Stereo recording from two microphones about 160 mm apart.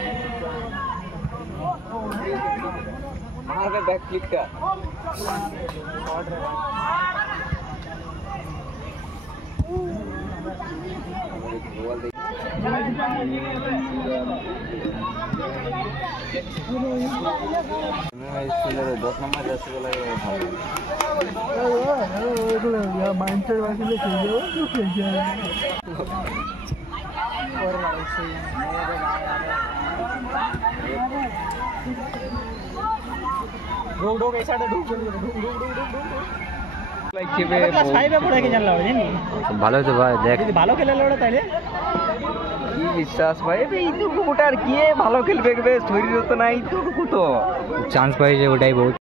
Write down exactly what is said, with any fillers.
मार के back click कर दस नंबर दस ढोक ढोक ऐसा ढोक ढोक ढोक ढोक ढोक लाइक के छाइबे पड़े के जानला हो जानी ভালো তো ভাই দেখ ভালো খেলে লড়া তাইলে কি বিশ্বাস ভাই এই তো ওটার কি ভালো খেলবে শরীর তো নাই তো তো চান্স পাইছে ওটাই বহুত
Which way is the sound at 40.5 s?
65° right (ahead or behind).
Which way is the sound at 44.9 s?
5° left (ahead or behind).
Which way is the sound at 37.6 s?
50° right (ahead or behind).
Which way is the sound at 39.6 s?
15° right (ahead or behind).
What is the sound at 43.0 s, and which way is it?
Speech, 25° left (ahead or behind).